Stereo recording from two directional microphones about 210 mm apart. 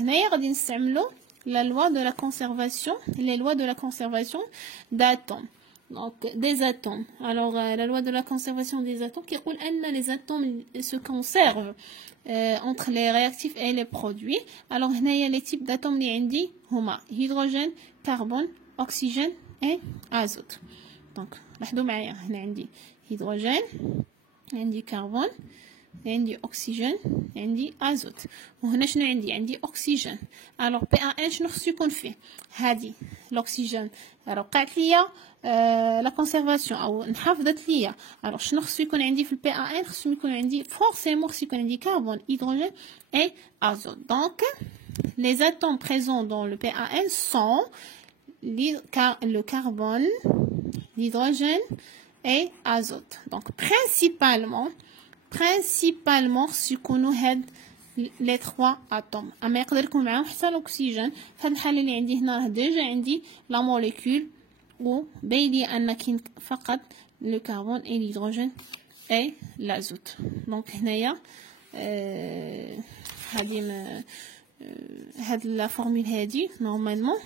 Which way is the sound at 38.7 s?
35° right (ahead or behind).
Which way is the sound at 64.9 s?
30° right (ahead or behind).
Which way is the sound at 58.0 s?
35° right (ahead or behind).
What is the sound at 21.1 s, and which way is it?
A woman's voice, 35° right (ahead or behind).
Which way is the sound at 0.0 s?
30° right (ahead or behind).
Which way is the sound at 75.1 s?
35° right (ahead or behind).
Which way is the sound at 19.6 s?
30° right (ahead or behind).